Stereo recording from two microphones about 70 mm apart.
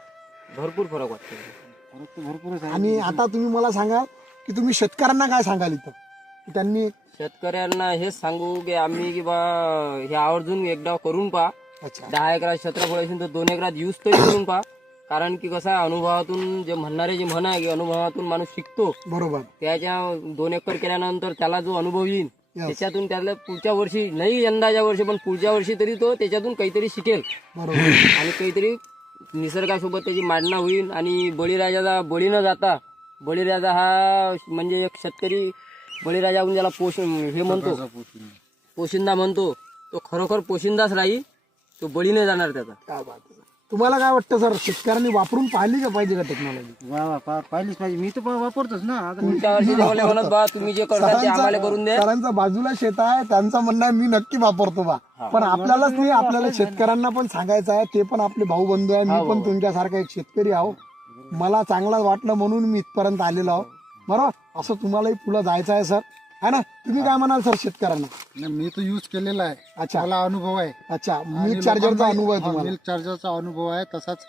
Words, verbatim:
भरपूर फरक वाटतो. फरक तर भरपूर. आणि आता तुम्ही मला सांगा की तुम्ही शेतकऱ्यांना काय सांगाल इथं की त्यांनी? शेतकऱ्यांना हेच सांगू की आम्ही की बा हे आवर्जून एकदा करून पहा. दहा एकरात क्षेत्रफळ असेल तर दोन एकरात यूज तरी करून पहा. कारण की कसं आहे, अनुभवातून जे म्हणणारे जे म्हण आहे की अनुभवातून माणूस शिकतो. बरोबर. त्याच्या दोन एकर केल्यानंतर त्याला जो अनुभव येईल त्याच्यातून त्याला पुढच्या वर्षी, नाही यंदाच्या वर्षी पण पुढच्या वर्षी तरी तो त्याच्यातून काहीतरी शिकेल. बरोबर. आणि काहीतरी निसर्गासोबत त्याची मांडणा होईल. आणि बळीराजाचा बळी न जाता, बळीराजा हा म्हणजे एक शेतकरी, बळीराजा आपण ज्याला पोषण हे म्हणतो, पोशिंदा म्हणतो, तो खरोखर पोशिंदाच राहील, तो बळी नाही जाणार त्याचा. तुम्हाला काय वाटतं सर, शेतकऱ्यांनी वापरून पाहिली का पाहिजे का टेक्नॉलॉजी? वा पाहिलीच पाहिजे. मी तर वापरतोच ना. पुढच्या वर्षी म्हणत बा तुम्ही जे करता ते आम्हाला करून द्या. सरांचा बाजूला शेत आहे, त्यांचा म्हणणं आहे मी नक्की वापरतो बा. पण आपल्यालाच नाही, आपल्याला शेतकऱ्यांना पण सांगायचं आहे. ते पण आपले भाऊ बंधू आहे. मी पण तुमच्यासारखा एक शेतकरी आहो. मला चांगला वाटलं म्हणून मी इथपर्यंत आलेलो आहो. बरोबर. असं तुम्हालाही पुढे जायचं आहे सर, है ना? तुम्ही काय म्हणाल सर शेतकऱ्यांना? मी तर युज केलेला आहे. अच्छा. मला अनुभव आहे. अच्छा. मिल्क चार्जरचा अनुभव आहे तुम्हाला? मिल्क चार्जरचा अनुभव आहे. तसाच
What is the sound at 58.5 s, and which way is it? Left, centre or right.
A man's voice, right.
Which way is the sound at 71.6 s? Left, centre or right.
Right.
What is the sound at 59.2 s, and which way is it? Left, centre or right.
A man's voice, right.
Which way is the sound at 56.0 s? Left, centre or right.
Right.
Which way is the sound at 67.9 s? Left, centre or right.
Right.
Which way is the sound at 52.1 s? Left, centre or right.
Right.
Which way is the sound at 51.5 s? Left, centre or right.
Left.